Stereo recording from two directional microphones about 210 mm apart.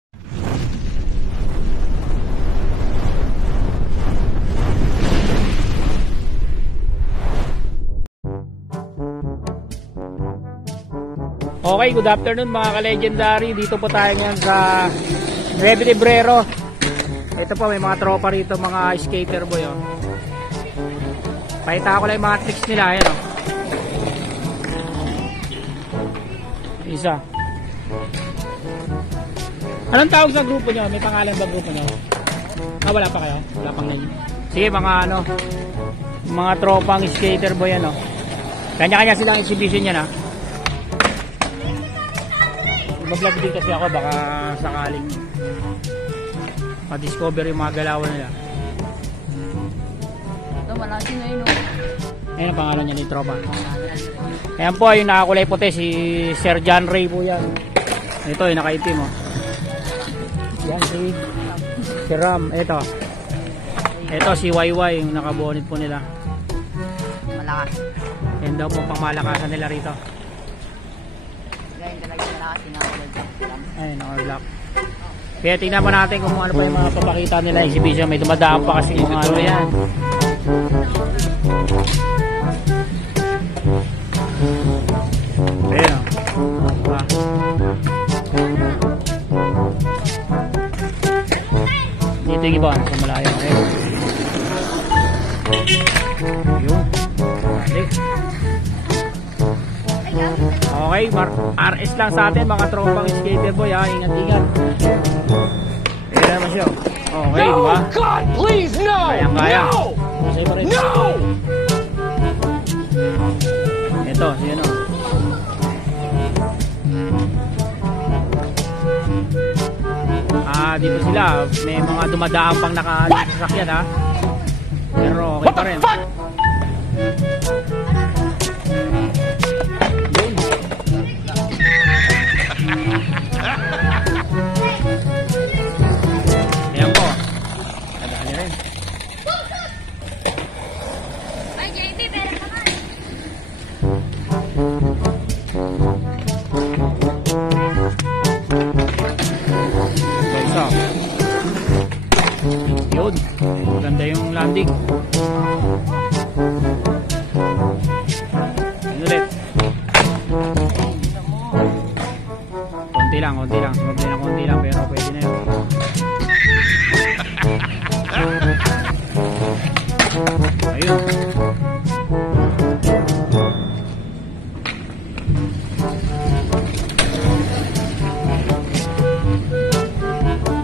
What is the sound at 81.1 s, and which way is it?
Music, centre (ahead or behind).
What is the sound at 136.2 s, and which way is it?
Music, centre (ahead or behind).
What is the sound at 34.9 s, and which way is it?
A man's voice, 15° right (ahead or behind).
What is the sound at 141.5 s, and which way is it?
Vehicle, 45° left (ahead or behind).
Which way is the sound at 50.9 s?
Centre (ahead or behind).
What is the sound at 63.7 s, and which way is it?
Speech, 5° right (ahead or behind).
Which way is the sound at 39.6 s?
Centre (ahead or behind).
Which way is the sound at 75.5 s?
5° left (ahead or behind).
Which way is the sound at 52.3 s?
30° left (ahead or behind).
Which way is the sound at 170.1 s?
10° left (ahead or behind).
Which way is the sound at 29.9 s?
30° left (ahead or behind).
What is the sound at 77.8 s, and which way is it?
Speech, centre (ahead or behind).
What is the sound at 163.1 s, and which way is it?
Music, centre (ahead or behind).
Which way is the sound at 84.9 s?
Centre (ahead or behind).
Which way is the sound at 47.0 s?
Centre (ahead or behind).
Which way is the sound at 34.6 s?
Centre (ahead or behind).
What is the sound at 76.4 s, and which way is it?
Speech, 15° left (ahead or behind).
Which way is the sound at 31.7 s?
30° right (ahead or behind).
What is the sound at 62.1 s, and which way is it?
Speech, 15° right (ahead or behind).